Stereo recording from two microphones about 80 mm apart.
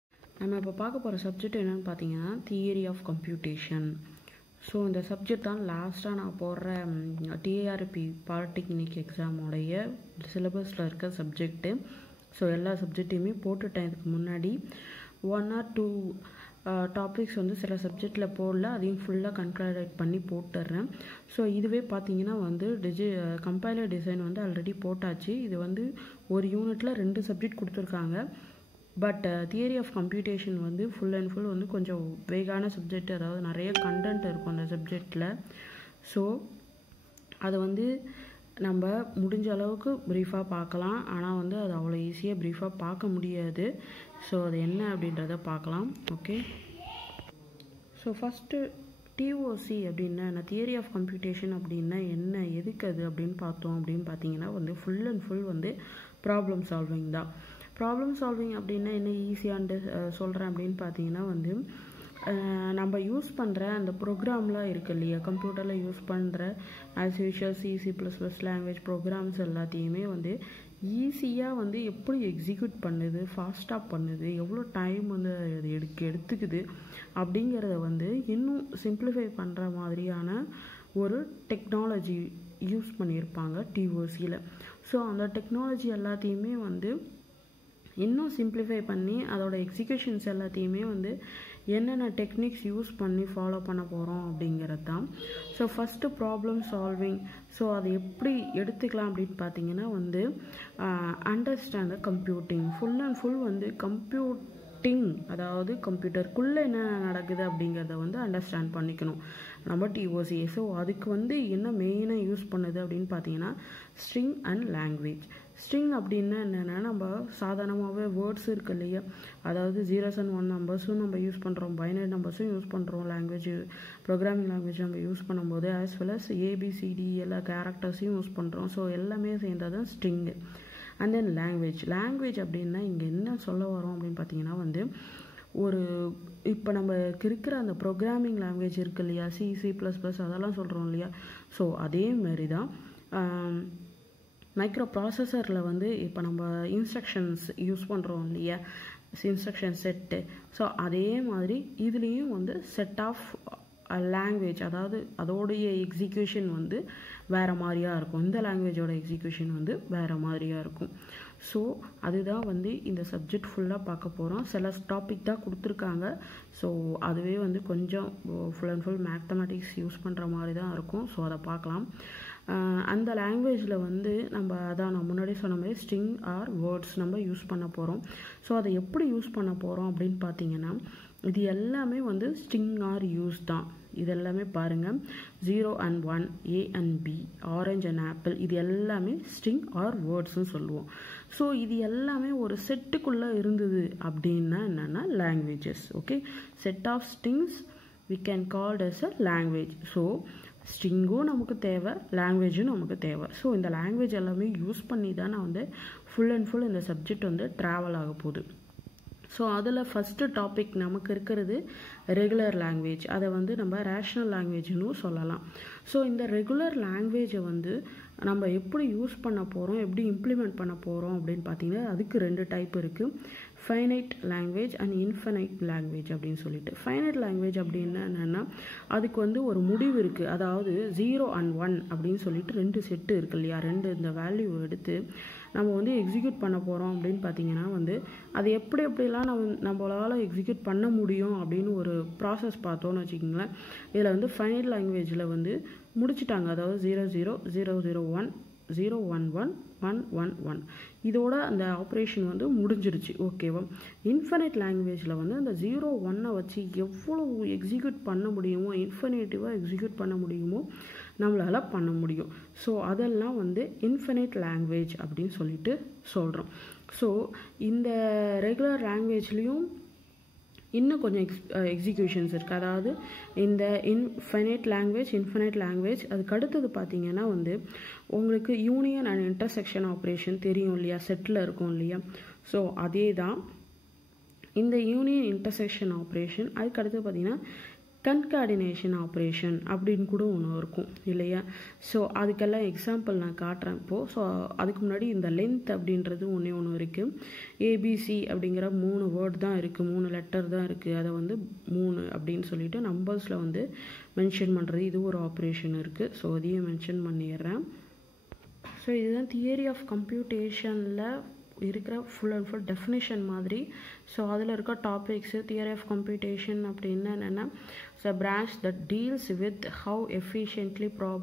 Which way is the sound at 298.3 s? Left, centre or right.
Centre.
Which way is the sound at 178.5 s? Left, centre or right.
Left.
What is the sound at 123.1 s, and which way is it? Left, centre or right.
Speech, left.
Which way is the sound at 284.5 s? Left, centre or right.
Left.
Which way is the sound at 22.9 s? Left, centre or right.
Centre.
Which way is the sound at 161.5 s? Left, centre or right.
Centre.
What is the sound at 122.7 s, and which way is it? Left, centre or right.
Speech, centre.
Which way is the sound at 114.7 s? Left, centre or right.
Left.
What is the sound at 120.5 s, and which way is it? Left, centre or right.
Speech, left.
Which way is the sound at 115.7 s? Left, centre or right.
Left.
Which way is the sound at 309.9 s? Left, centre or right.
Centre.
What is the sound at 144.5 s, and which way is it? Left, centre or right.
Speech, left.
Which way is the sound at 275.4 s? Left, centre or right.
Left.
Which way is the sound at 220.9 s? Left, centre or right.
Centre.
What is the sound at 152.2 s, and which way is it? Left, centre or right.
Speech, left.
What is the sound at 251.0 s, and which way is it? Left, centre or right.
Speech, left.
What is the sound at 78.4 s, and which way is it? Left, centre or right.
A woman's voice, left.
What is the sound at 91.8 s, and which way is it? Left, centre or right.
Speech, left.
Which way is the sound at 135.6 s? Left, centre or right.
Left.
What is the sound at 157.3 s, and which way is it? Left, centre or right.
Speech, left.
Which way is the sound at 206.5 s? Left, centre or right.
Centre.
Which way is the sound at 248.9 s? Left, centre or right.
Centre.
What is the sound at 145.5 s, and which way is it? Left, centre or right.
Speech, left.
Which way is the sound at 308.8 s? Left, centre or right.
Left.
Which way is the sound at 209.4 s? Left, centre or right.
Left.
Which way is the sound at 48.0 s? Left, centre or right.
Left.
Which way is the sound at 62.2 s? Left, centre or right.
Left.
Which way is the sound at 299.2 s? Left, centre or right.
Centre.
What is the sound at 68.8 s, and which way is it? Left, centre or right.
A woman's voice, left.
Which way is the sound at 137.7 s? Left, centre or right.
Left.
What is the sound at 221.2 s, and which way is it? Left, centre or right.
A woman's voice, left.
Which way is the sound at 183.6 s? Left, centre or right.
Centre.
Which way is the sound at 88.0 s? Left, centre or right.
Left.